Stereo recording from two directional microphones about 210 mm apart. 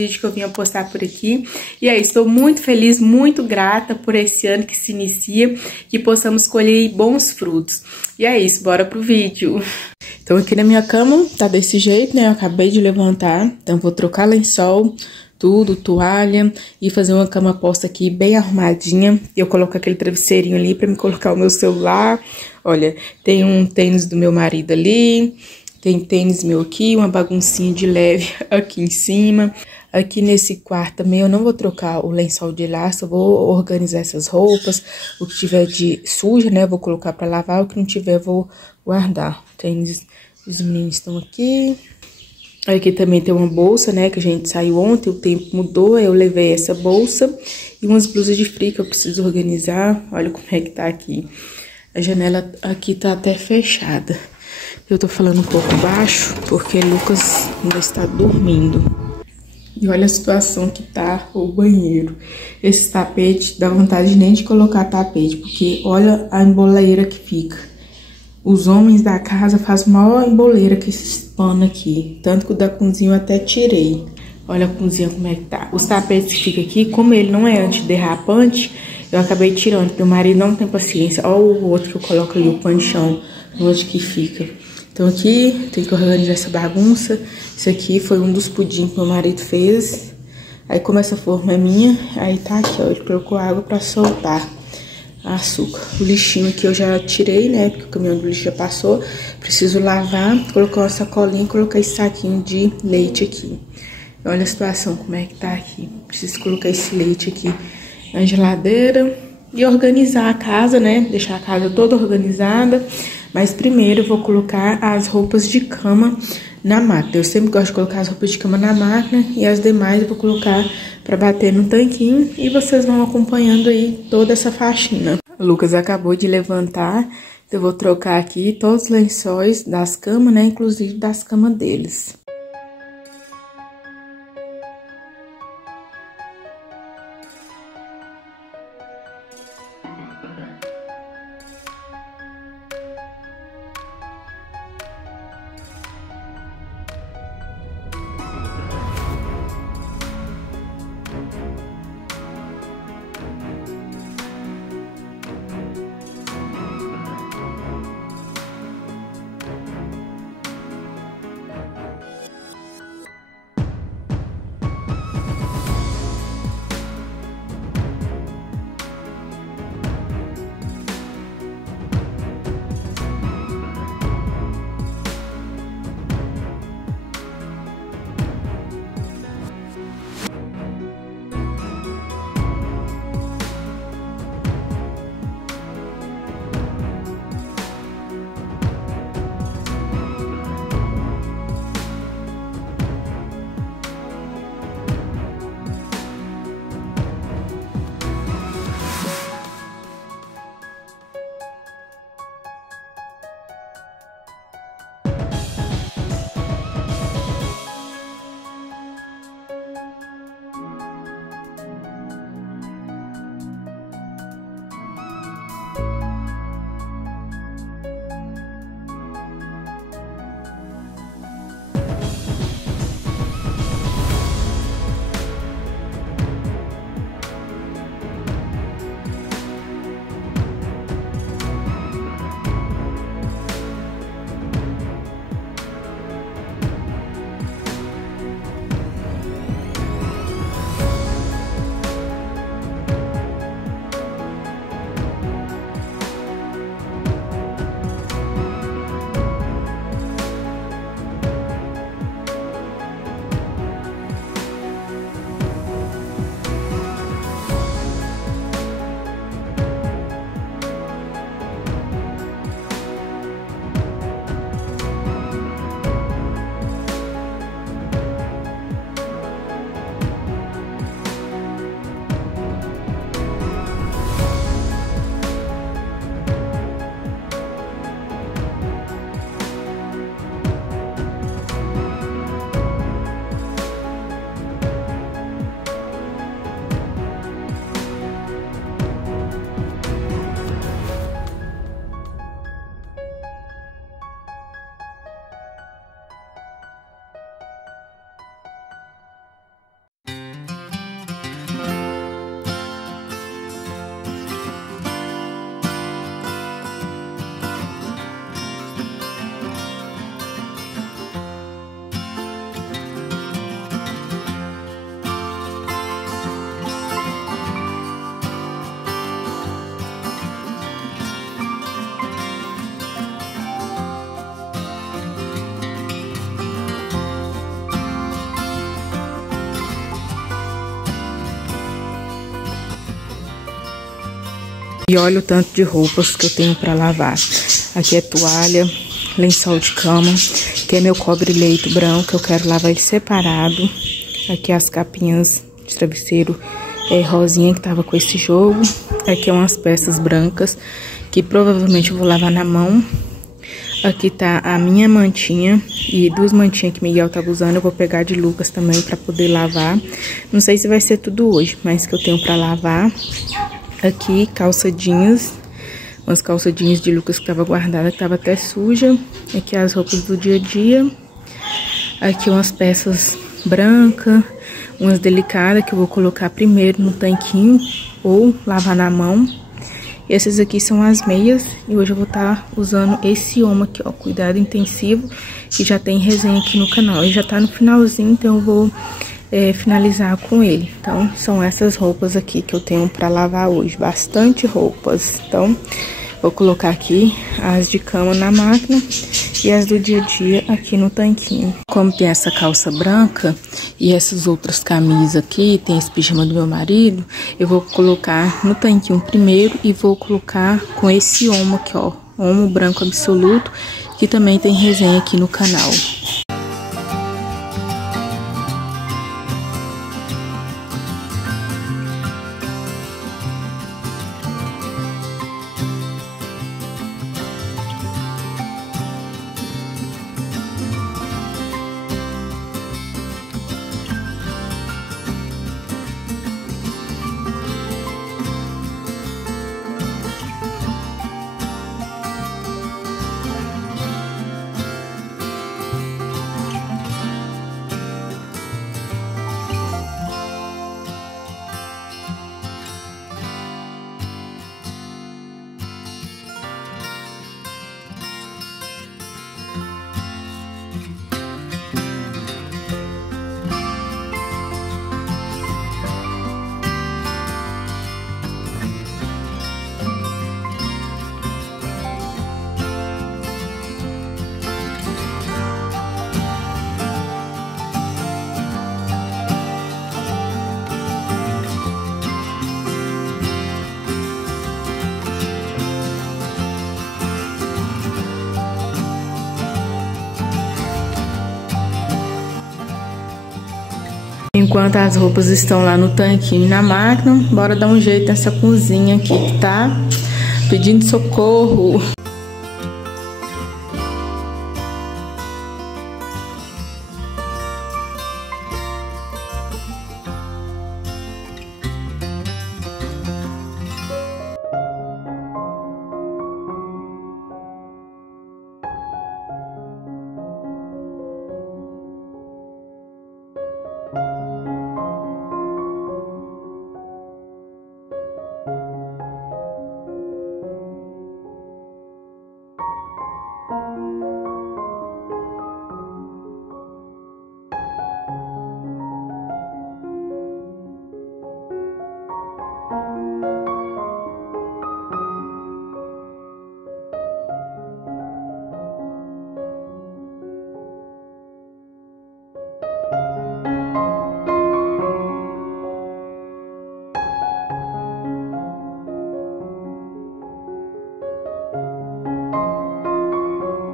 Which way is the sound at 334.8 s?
5° left (ahead or behind).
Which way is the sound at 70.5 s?
15° left (ahead or behind).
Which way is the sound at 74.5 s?
5° left (ahead or behind).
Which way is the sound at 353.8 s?
5° left (ahead or behind).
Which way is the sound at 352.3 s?
5° left (ahead or behind).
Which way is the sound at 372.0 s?
5° left (ahead or behind).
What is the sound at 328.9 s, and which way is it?
Music, centre (ahead or behind).